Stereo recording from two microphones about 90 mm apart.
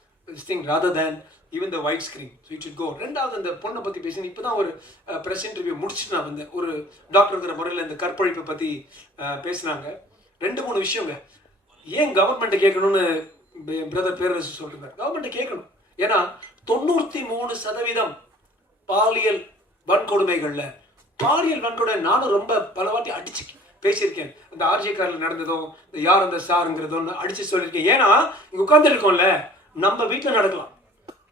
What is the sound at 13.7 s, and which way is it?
A man's voice, 20° right (ahead or behind).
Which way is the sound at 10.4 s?
15° right (ahead or behind).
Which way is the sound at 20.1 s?
15° right (ahead or behind).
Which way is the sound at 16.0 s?
20° right (ahead or behind).